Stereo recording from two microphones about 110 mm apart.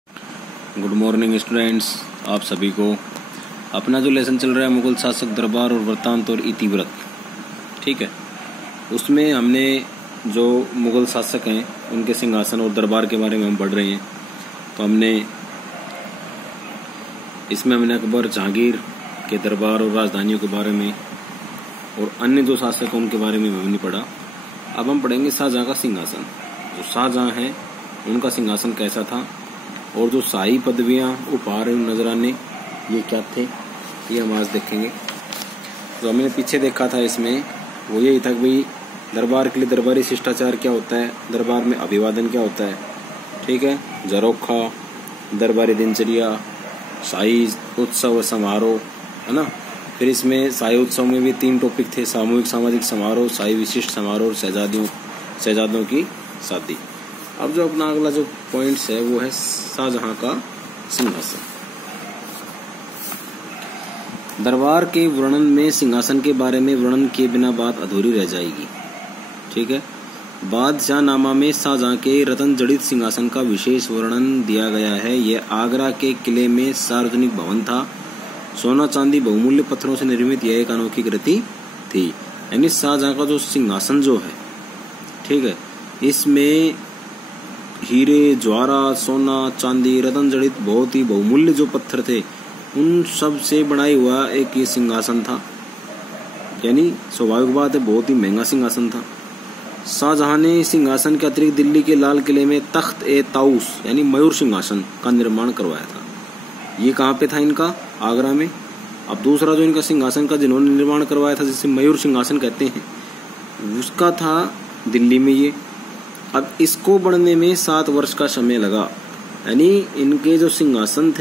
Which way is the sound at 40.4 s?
15° right (ahead or behind).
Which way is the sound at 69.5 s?
5° right (ahead or behind).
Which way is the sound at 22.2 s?
15° right (ahead or behind).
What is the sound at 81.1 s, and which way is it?
Speech, 5° right (ahead or behind).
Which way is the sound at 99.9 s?
Centre (ahead or behind).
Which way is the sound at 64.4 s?
15° right (ahead or behind).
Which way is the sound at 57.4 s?
Centre (ahead or behind).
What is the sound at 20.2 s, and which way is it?
Speech, 10° right (ahead or behind).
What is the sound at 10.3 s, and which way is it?
A man's voice, 15° right (ahead or behind).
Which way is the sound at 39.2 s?
10° right (ahead or behind).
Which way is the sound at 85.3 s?
5° right (ahead or behind).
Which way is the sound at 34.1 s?
30° right (ahead or behind).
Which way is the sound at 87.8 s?
Centre (ahead or behind).